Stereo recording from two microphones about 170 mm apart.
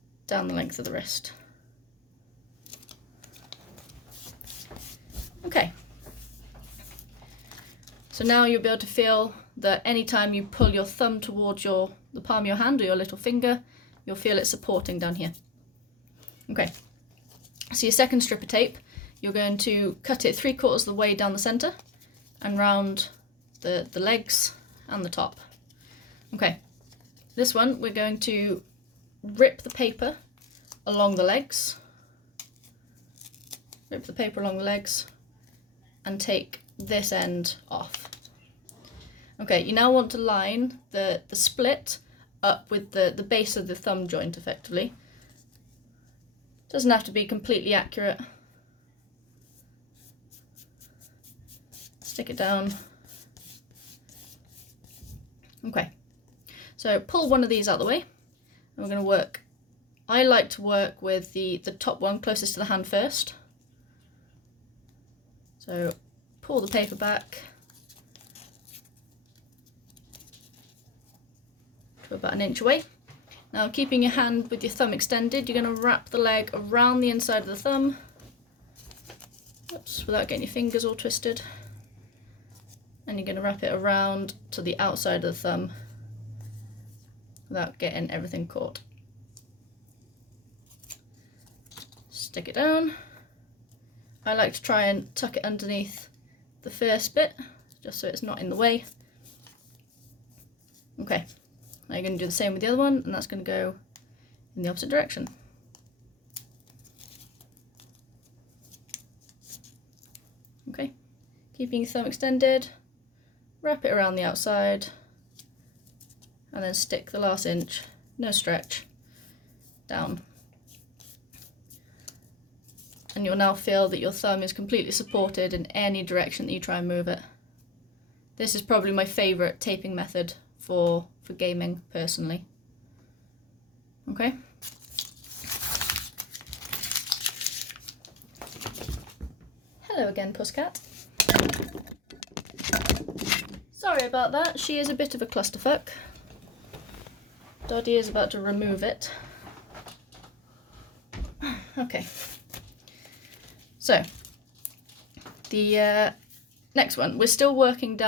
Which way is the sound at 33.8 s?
50° left (ahead or behind).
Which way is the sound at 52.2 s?
50° left (ahead or behind).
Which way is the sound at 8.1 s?
60° left (ahead or behind).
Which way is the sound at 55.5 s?
50° left (ahead or behind).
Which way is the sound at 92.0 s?
60° left (ahead or behind).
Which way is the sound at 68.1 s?
35° left (ahead or behind).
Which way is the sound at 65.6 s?
55° left (ahead or behind).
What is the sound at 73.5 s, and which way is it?
Speech, 50° left (ahead or behind).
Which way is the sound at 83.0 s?
60° left (ahead or behind).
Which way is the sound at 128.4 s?
55° left (ahead or behind).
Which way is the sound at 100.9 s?
50° left (ahead or behind).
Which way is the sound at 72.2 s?
65° left (ahead or behind).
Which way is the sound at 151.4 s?
60° left (ahead or behind).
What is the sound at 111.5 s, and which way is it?
Speech, 50° left (ahead or behind).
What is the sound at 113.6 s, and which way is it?
A woman's voice, 50° left (ahead or behind).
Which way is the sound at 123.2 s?
55° left (ahead or behind).